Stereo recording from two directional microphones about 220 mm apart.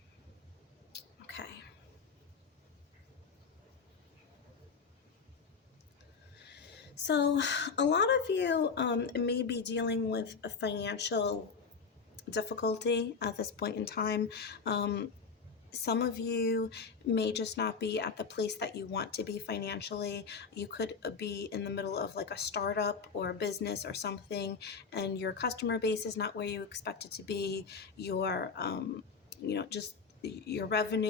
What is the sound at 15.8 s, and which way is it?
A woman's voice, 50° left (ahead or behind).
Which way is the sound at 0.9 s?
50° left (ahead or behind).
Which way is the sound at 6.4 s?
50° left (ahead or behind).